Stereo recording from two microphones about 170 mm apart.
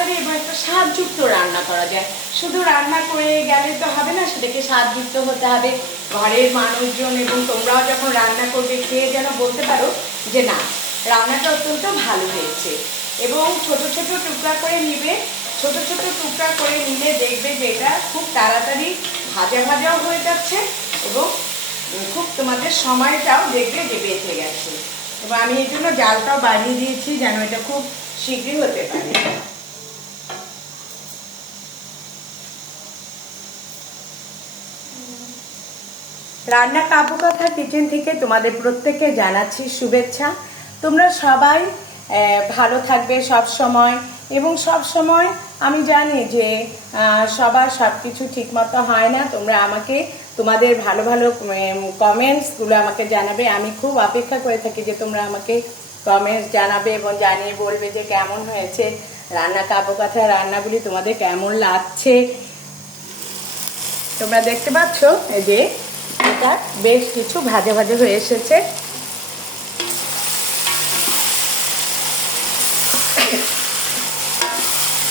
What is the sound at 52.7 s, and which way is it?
A woman's voice, 30° left (ahead or behind).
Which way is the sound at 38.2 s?
15° left (ahead or behind).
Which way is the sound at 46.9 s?
25° left (ahead or behind).